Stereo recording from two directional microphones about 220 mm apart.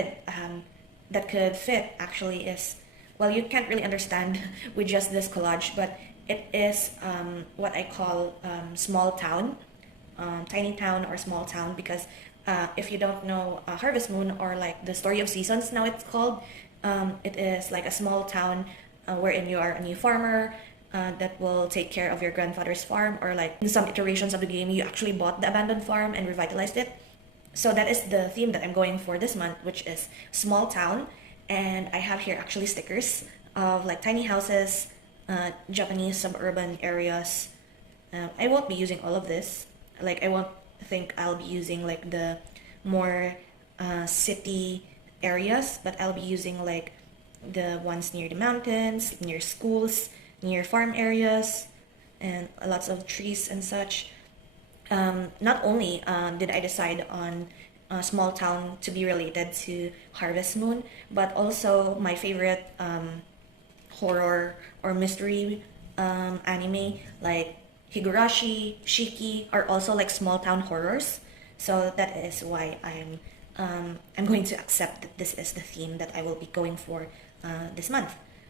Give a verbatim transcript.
um, that could fit actually is, well, you can't really understand with just this collage, but it is um, what I call um, small town, um, tiny town or small town, because uh, if you don't know uh, Harvest Moon, or like the Story of Seasons now it's called, um, it is like a small town uh, wherein you are a new farmer uh, that will take care of your grandfather's farm, or like in some iterations of the game you actually bought the abandoned farm and revitalized it. So that is the theme that I'm going for this month, which is small town. And I have here actually stickers of like tiny houses, uh, Japanese suburban areas. Uh, I won't be using all of this. Like I won't think I'll be using like the more uh, city areas, but I'll be using like the ones near the mountains, near schools, near farm areas, and lots of trees and such. Um, not only uh, did I decide on a small town to be related to Harvest Moon, but also my favorite um, horror or mystery um, anime like Higurashi, Shiki are also like small town horrors. So that is why I'm um, I'm going to accept that this is the theme that I will be going for uh, this month.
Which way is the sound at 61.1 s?
50° right (ahead or behind).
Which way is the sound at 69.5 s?
50° right (ahead or behind).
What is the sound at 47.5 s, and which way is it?
A woman's voice, 55° right (ahead or behind).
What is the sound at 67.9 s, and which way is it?
Speech, 50° right (ahead or behind).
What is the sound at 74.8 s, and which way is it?
Speech, 55° right (ahead or behind).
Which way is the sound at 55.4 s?
50° right (ahead or behind).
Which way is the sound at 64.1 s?
50° right (ahead or behind).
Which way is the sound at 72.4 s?
50° right (ahead or behind).